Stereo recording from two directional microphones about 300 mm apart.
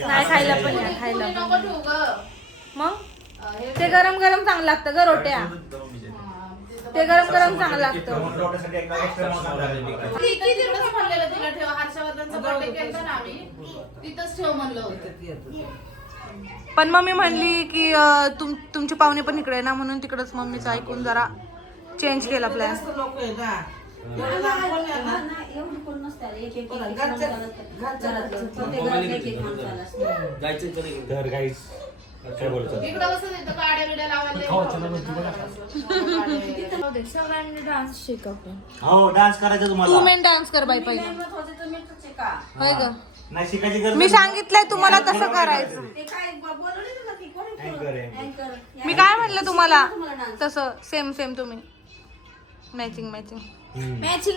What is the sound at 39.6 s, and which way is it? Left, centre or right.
A woman's voice, centre.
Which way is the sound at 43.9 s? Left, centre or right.
Centre.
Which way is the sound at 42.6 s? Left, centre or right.
Centre.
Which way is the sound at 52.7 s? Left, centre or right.
Centre.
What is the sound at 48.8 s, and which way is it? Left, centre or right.
A woman's voice, centre.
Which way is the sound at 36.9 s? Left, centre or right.
Left.